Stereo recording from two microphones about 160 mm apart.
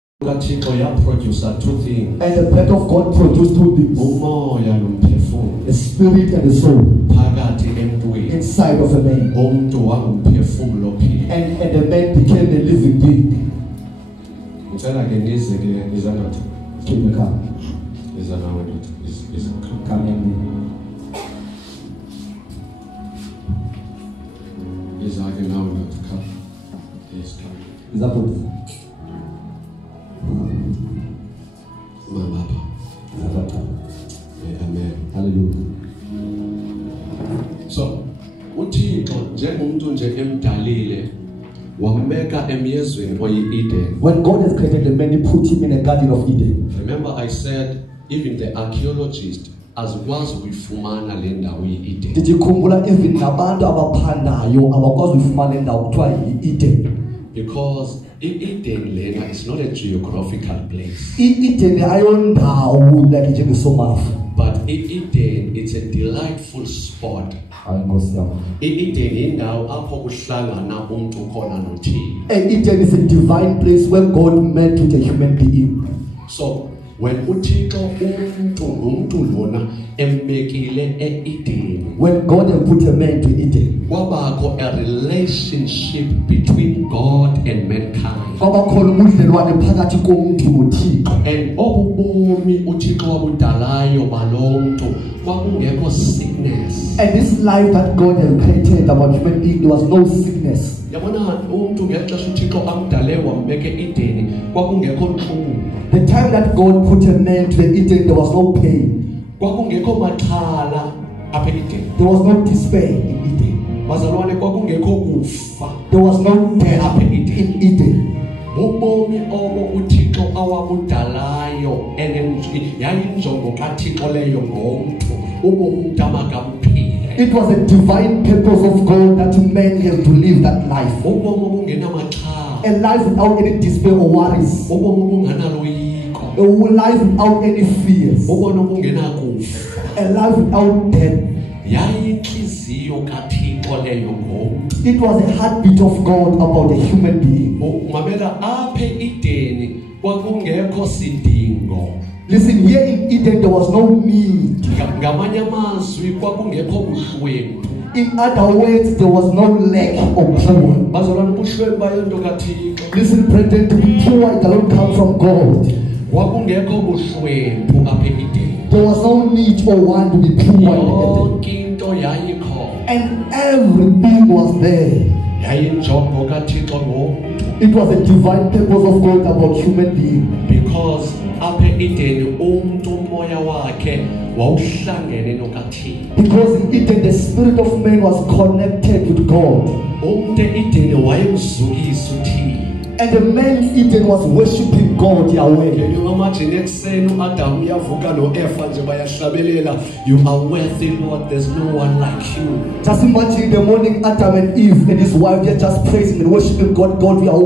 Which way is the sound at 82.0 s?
30° right (ahead or behind).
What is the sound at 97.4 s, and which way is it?
Speech, 25° right (ahead or behind).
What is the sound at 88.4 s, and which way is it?
A man's voice, 30° right (ahead or behind).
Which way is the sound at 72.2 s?
30° right (ahead or behind).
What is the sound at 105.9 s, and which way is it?
Speech, 35° right (ahead or behind).